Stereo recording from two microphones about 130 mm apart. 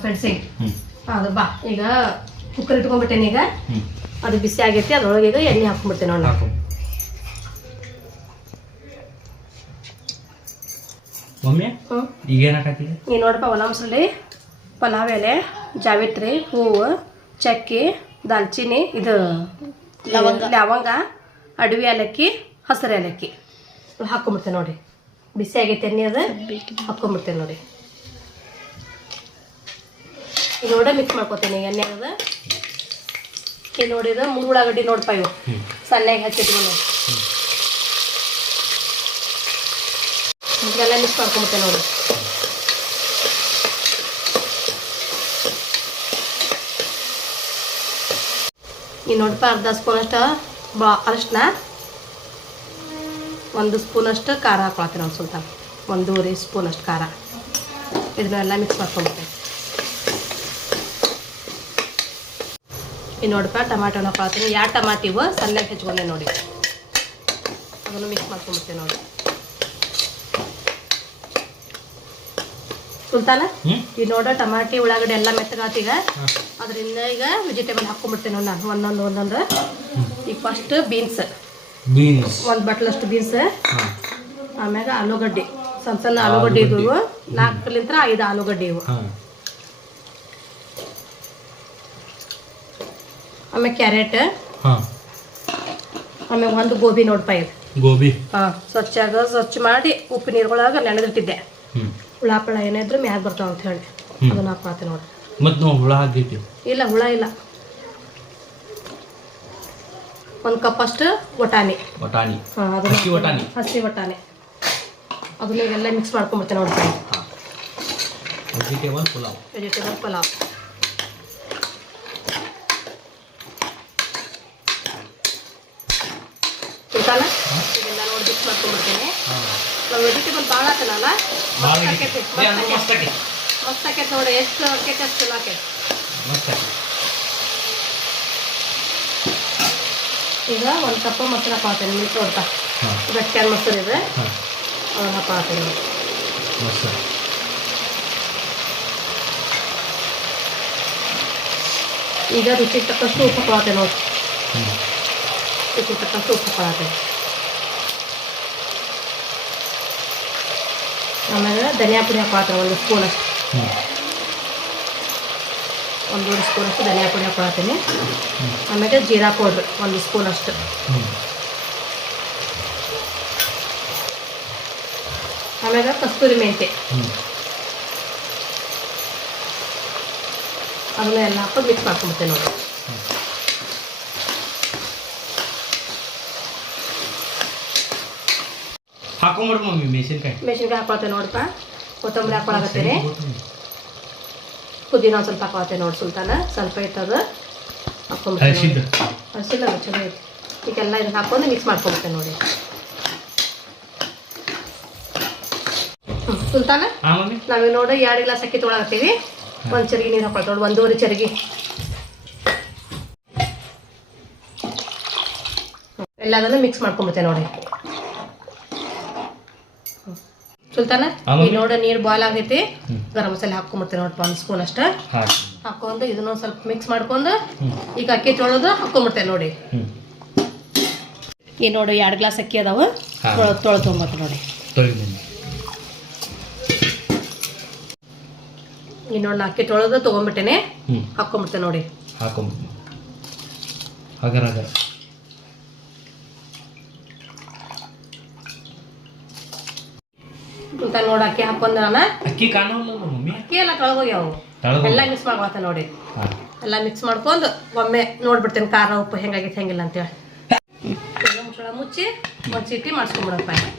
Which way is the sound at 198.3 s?
30° right (ahead or behind).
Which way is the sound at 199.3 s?
20° right (ahead or behind).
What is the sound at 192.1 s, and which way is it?
Speech, 20° right (ahead or behind).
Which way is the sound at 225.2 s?
10° left (ahead or behind).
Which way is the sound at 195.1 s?
20° right (ahead or behind).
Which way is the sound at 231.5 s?
60° right (ahead or behind).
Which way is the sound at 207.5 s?
15° right (ahead or behind).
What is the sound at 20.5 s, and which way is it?
A woman's voice, 20° right (ahead or behind).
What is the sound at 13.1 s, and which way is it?
A woman's voice, 15° right (ahead or behind).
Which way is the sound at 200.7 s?
20° right (ahead or behind).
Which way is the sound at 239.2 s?
5° right (ahead or behind).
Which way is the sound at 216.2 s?
20° right (ahead or behind).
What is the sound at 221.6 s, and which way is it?
Speech, centre (ahead or behind).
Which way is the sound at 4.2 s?
Centre (ahead or behind).